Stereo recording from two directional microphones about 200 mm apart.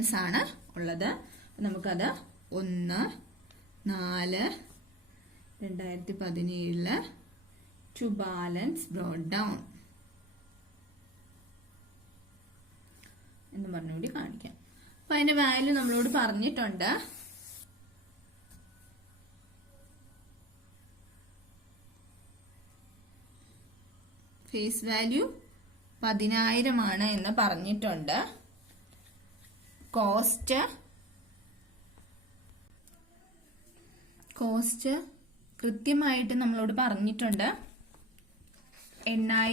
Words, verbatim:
ആണ് ഉള്ളത്. നമുക്കത് ഒന്ന് നാല് രണ്ടായിരത്തി പതിനേഴില് ടു ബാലൻസ് ബ്രോട്ട് ഡൗൺ എന്ന് പറഞ്ഞുകൂടി കാണിക്കാം. അപ്പൊ അതിന്റെ വാല്യൂ നമ്മളോട് പറഞ്ഞിട്ടുണ്ട്. ഫേസ് വാല്യൂ പതിനായിരമാണ് എന്ന് പറഞ്ഞിട്ടുണ്ട്. കോസ്റ്റ് കോസ്റ്റ് കൃത്യമായിട്ട് നമ്മളോട് പറഞ്ഞിട്ടുണ്ട്. എണ്ണായിരം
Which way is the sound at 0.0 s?
55° right (ahead or behind).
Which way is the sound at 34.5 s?
45° right (ahead or behind).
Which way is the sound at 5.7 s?
60° right (ahead or behind).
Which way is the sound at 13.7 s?
55° right (ahead or behind).